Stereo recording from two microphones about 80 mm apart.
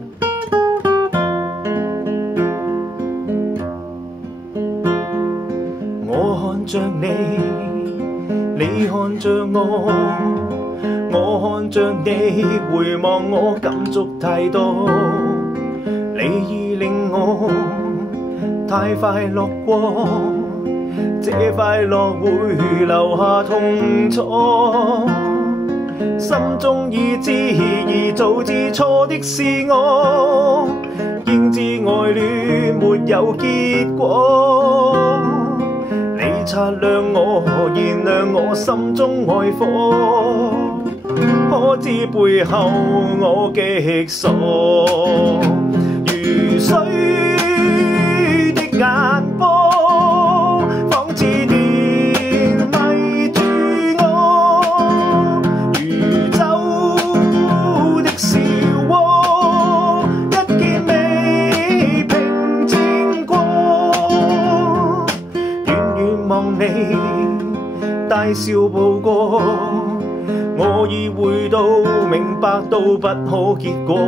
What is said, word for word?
我看着你，你看着我，我看着你，回望我感觸太多，你已令我太快樂過，這快樂會留下痛楚，心中已知而做知錯的是我，應知愛戀沒有結果。你擦亮我，燃亮我心中愛火，可知背後我極傻。如水的眼波，仿似電迷住我，如酒的笑窩，一見未平靜過。遠遠望你，大笑步過，我已會到明白到不可結果。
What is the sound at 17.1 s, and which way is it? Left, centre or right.
Music, right.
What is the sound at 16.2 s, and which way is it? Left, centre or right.
Music, centre.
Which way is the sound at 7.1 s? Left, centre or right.
Right.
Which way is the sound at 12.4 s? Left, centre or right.
Right.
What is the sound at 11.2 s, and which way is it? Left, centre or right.
Music, centre.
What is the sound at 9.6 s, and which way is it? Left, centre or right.
Music, right.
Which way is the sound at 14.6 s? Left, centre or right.
Right.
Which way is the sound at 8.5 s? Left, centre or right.
Centre.